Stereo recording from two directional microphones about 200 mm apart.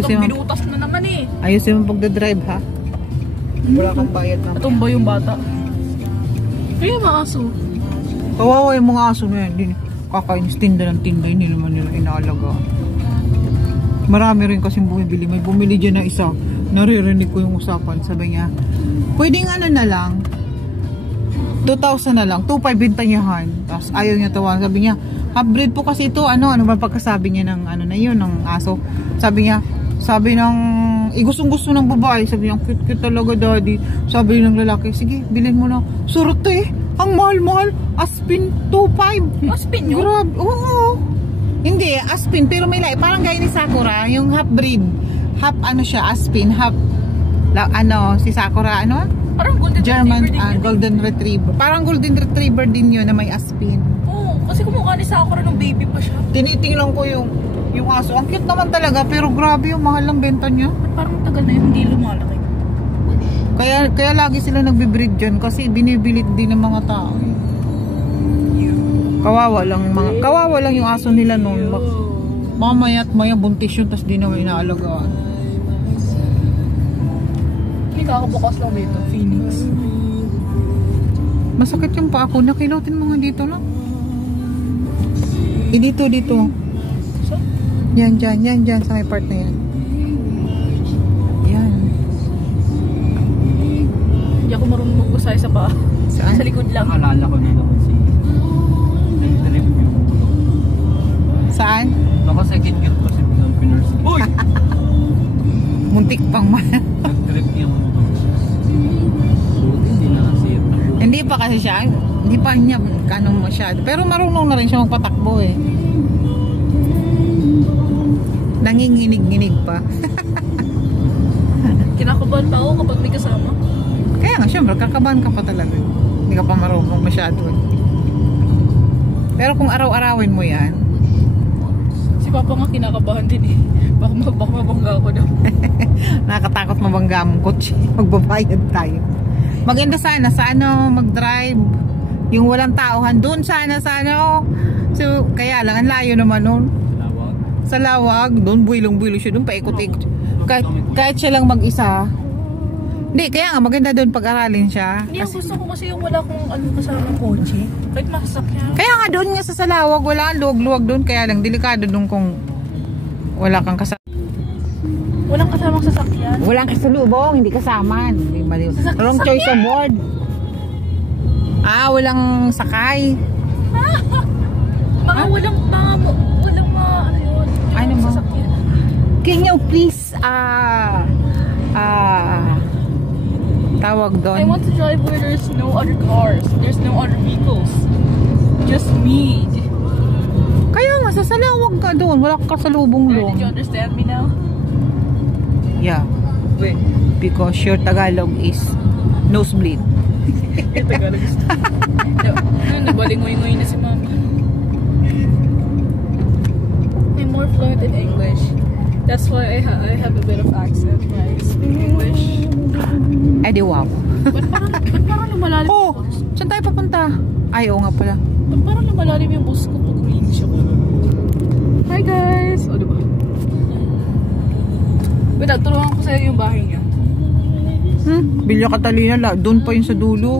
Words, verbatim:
Binutas mo naman eh. Ayusin mo pagdadrive ha. Wala kang bayad naman. Natumba yung bata. Kaya mga aso. Kawawa yung mga aso na yan. Kakainis tinda ng tinda. Hindi naman nila inaalaga. Marami rin kasing bumibili. May bumili dyan na isa. Naririnig ko yung usapan. Sabi niya, pwedeng ano na lang, two thousand na lang. two five benta niyahan. Tapos ayaw niya tawa. Sabi niya, half-breed po kasi ito. Ano, ano ba pagkasabi niya ng ano na yun, ng aso. Sabi niya, sabi ng, eh, gustong-gusto ng babae. Sabi niya, cute-cute talaga daddy. Sabi ng lalaki, sige, bilhin mo na. Surot eh. Ang mahal-mahal. Aspin two five. Aspin yun? Grabe. Oo. Hindi, Aspin. Pero may like. Parang gaya ni Sakura. Yung half-breed. Half ano siya, Aspin. Half, la, ano, si Sakura, ano? Parang golden German, retriever uh, golden retriever. Parang golden retriever din yun na may Aspin. Oo, kasi kumukha ni Sakura nung baby pa siya. Tinitingnan ko yung yung aso. Ang cute naman talaga, pero grabe yung mahal ng benta niya. Parang tagal na yun, hindi lumalaki. Kaya kaya lagi sila nagbe-breed dyan kasi binibilit din ng mga tao. Kawawa lang mga kawawa lang yung aso nila noon. Mamaya at maya buntis yun tas di na may inaalagaan. Hindi kakabukas lang dito, Phoenix. Masakit yung pa ako. Nakilotin mo nga dito na. Eh dito, dito. So? Yan, dyan, yan, dyan sa may part na yan. Yan. Hindi ako marunong mag-usay sa ba? Saan? Sa likod lang. Alala ko na ako si saan? Ako sa git-git ko si Pinars. Uy! Muntik pang man. Nag-trip yung hindi na kasi hindi pa kasi siya hindi pa niya kanong masyado pero marunong na rin siya magpatakbo eh. Nanginginig-nginig pa. Kinakabahan pa ako kapag may kasama. Kaya nga syempre kakabahan ka pa talaga. Hindi ka pa marunong masyado eh. Pero kung araw-arawin mo yan si Papa nga kinakabahan din eh. Baka, baka mabangga ako daw. Nakakatakot mabangga mong kotse. Magbabayad tayo. Maganda sana sa ano mag-drive yung walang tauhan doon sana sa ano. So kaya lang ang layo naman noon. Sa Lawag doon builong-builo siya doon paikot-ikot. Kahit, kahit siya lang mag-isa. Hindi kaya nga maganda doon pag-aralin siya. Hindi kasi, gusto ko kasi yung wala kong ano kasamang kotse. Kahit masasakyan. Kaya nga doon nga sa Salawag wala ang luwag-luwag doon kaya lang delikado doon kung wala kang kasama. Walang kasamang sasakyan. Walang kasalubong, hindi kasaman. Wrong choice of word. Ah, walang sakay. Mga ah? walang mga walang mga ano yun. Ano mo? Can you please ah uh, ah uh, tawag doon? I want to drive where there's no other cars. There's no other vehicles. Just me. Kaya nga, sa Salawag ka doon. Wala ka kasalubong doon. Did you understand me now? Yeah. Wait. Because your Tagalog is nosebleed. Your Tagalog is no, no, nabalingoy-ngoy na si Mama. I'm more fluent in English. That's why I, ha I have a bit of accent. I speak English. Ay, di wow. Ba't parang, ba't parang lumalalim oh, yung bus? Saan tayo papunta? Ay, oo nga pala. Ba't parang lumalalim yung bus ko pag green siya ko? Hi guys! O, diba? Wait, tulungan ko sa'yo yung bahay niya. Hmm? Bilya Catalina, doon pa yun sa dulo.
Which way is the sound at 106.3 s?
45° right (ahead or behind).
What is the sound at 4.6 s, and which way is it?
A man's voice, 5° right (ahead or behind).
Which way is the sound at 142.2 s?
35° right (ahead or behind).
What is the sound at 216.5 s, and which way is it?
Speech, 60° right (ahead or behind).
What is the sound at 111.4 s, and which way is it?
Speech, 30° right (ahead or behind).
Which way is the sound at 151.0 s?
30° right (ahead or behind).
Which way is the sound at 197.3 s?
Centre (ahead or behind).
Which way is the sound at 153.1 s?
50° right (ahead or behind).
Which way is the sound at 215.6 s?
55° right (ahead or behind).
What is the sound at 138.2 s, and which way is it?
Speech, 15° right (ahead or behind).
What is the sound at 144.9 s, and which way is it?
Speech, 60° right (ahead or behind).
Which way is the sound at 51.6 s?
50° right (ahead or behind).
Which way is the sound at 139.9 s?
50° right (ahead or behind).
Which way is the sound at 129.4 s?
50° right (ahead or behind).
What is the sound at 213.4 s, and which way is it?
Speech, 55° right (ahead or behind).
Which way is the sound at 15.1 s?
20° right (ahead or behind).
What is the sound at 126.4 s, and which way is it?
Speech, 55° right (ahead or behind).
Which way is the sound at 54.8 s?
55° right (ahead or behind).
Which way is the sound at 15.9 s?
40° right (ahead or behind).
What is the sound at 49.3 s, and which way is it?
A man's voice, 50° right (ahead or behind).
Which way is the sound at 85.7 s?
30° right (ahead or behind).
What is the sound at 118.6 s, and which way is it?
Speech, 55° right (ahead or behind).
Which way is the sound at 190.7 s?
60° right (ahead or behind).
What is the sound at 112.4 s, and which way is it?
Speech, 55° right (ahead or behind).